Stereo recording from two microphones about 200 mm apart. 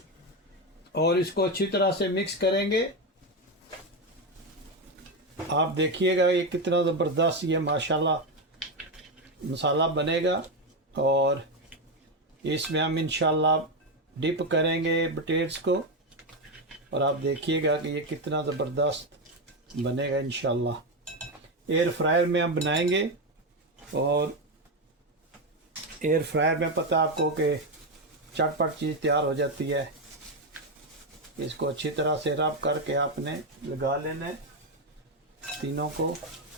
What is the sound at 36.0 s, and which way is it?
Speech, 60° right (ahead or behind).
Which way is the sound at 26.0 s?
45° right (ahead or behind).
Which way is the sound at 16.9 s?
60° right (ahead or behind).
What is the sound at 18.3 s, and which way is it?
Speech, 60° right (ahead or behind).